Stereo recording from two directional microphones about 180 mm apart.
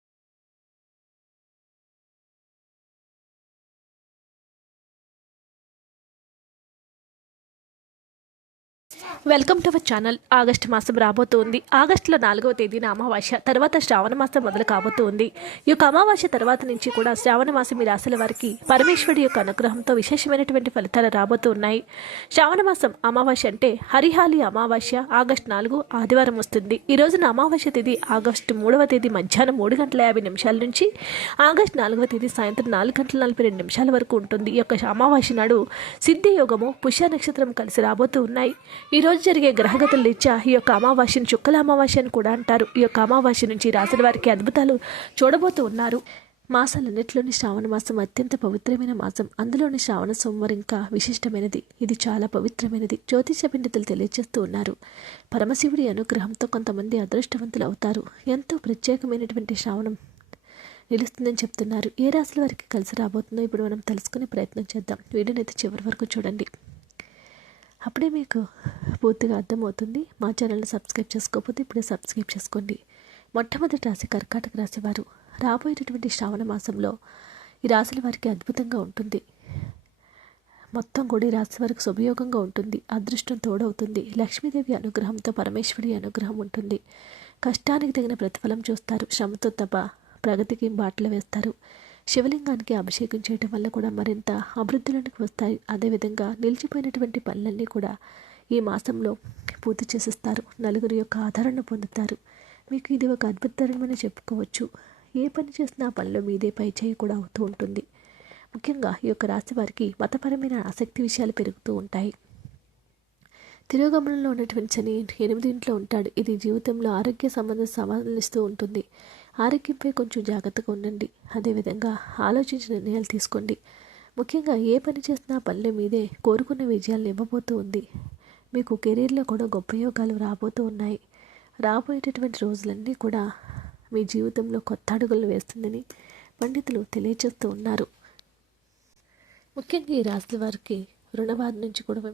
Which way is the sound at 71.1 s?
35° right (ahead or behind).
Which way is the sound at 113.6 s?
35° right (ahead or behind).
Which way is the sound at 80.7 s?
30° right (ahead or behind).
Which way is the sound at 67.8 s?
35° right (ahead or behind).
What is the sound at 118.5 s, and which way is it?
Speech, 35° right (ahead or behind).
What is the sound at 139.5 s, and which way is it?
A woman's voice, 30° right (ahead or behind).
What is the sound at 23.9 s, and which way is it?
A woman's voice, 30° right (ahead or behind).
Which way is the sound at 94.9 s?
35° right (ahead or behind).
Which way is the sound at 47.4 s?
30° right (ahead or behind).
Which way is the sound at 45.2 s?
25° right (ahead or behind).